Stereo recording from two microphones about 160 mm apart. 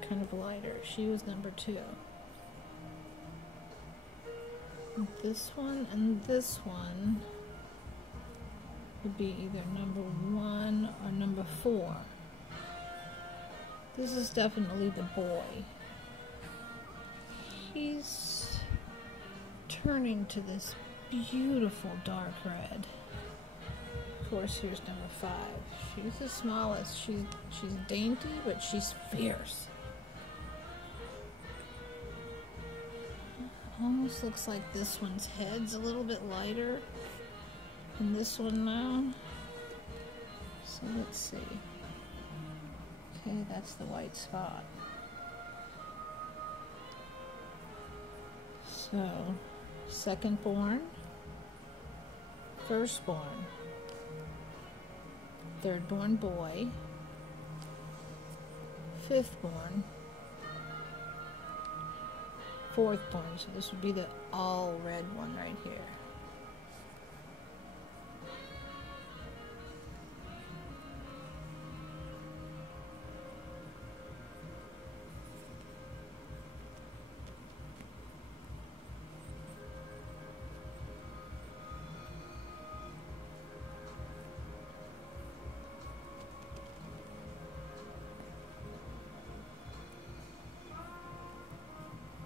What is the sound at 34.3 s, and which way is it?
Speech, 30° left (ahead or behind).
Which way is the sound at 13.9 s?
45° left (ahead or behind).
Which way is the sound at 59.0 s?
35° left (ahead or behind).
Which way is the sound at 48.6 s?
40° left (ahead or behind).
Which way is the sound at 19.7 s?
50° left (ahead or behind).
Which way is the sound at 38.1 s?
40° left (ahead or behind).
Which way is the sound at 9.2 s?
40° left (ahead or behind).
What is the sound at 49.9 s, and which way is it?
Speech, 35° left (ahead or behind).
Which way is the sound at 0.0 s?
45° left (ahead or behind).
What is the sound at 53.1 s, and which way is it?
Speech, 35° left (ahead or behind).